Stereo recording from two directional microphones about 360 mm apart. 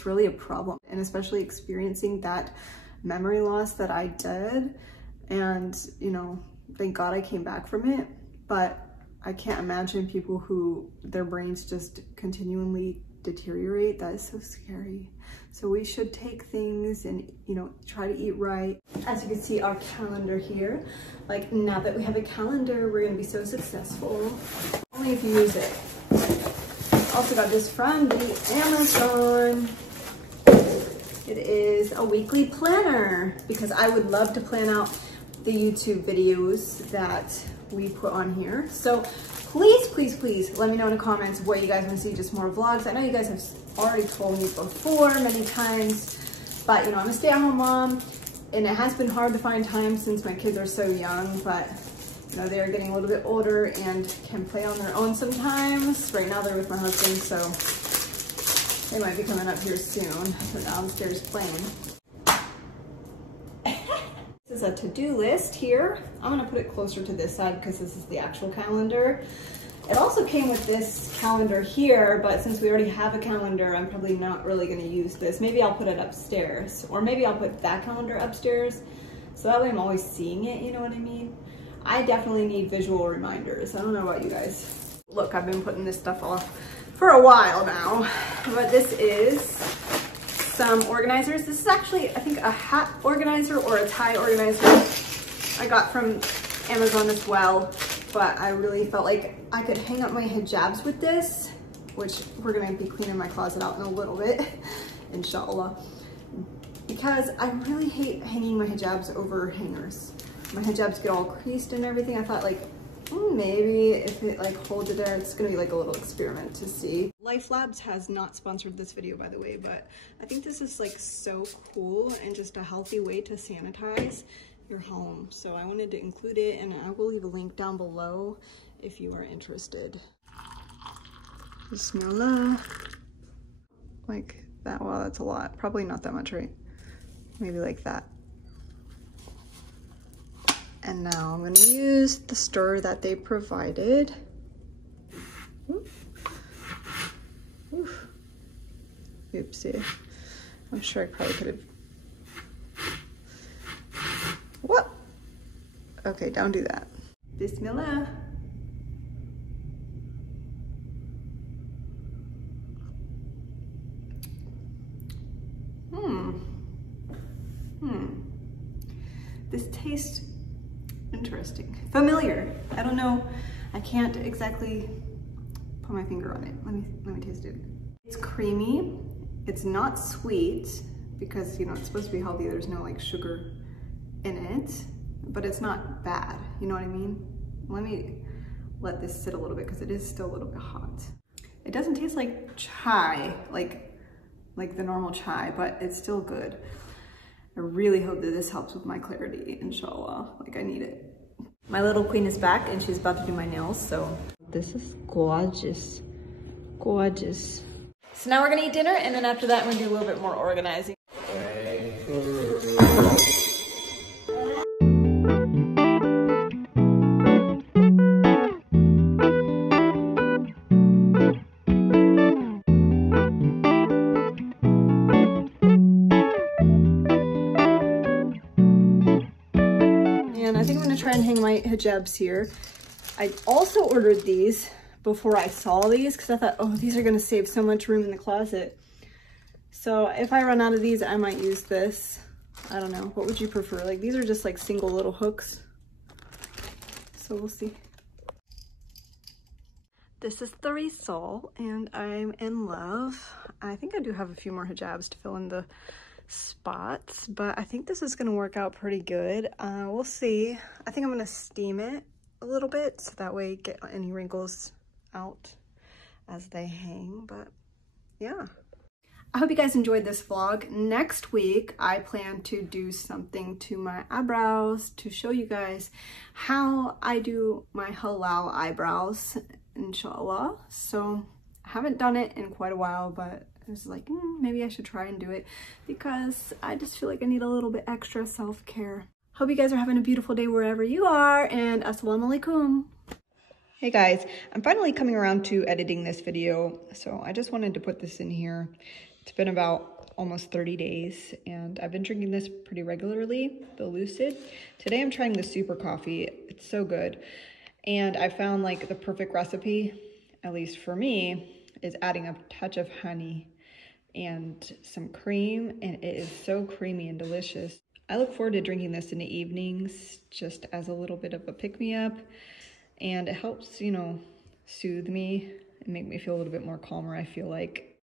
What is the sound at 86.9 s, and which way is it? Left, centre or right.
Speech, centre.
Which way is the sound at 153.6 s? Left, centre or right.
Centre.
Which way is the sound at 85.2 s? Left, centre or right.
Centre.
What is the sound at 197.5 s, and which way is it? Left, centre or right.
A man's voice, centre.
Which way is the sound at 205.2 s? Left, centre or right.
Centre.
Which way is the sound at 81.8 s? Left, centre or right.
Centre.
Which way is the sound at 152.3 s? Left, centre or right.
Centre.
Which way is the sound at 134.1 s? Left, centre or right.
Centre.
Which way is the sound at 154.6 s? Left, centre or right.
Right.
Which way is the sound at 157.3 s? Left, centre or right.
Centre.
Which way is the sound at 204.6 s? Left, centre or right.
Centre.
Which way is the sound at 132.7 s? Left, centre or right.
Centre.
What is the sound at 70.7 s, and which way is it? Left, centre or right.
A woman's voice, centre.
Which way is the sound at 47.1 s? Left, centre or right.
Centre.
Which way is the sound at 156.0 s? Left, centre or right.
Centre.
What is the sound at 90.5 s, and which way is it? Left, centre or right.
Speech, centre.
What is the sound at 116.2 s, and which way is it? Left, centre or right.
A woman's voice, centre.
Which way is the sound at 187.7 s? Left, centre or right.
Centre.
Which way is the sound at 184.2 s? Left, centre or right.
Centre.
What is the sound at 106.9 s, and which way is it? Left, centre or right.
A woman's voice, centre.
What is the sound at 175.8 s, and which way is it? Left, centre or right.
A woman's voice, centre.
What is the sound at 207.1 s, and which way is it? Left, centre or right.
A man's voice, centre.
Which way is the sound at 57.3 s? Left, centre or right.
Centre.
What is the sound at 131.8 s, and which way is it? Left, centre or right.
Speech, right.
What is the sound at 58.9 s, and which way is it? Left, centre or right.
A woman's voice, centre.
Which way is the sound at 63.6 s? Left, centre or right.
Centre.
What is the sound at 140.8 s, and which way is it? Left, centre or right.
Speech, centre.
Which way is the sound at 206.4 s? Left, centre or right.
Centre.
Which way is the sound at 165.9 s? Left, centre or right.
Centre.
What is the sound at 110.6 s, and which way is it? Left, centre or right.
A woman's voice, centre.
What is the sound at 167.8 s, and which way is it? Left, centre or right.
Speech, centre.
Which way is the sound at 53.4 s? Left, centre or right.
Centre.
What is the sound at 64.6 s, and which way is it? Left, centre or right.
A woman's voice, centre.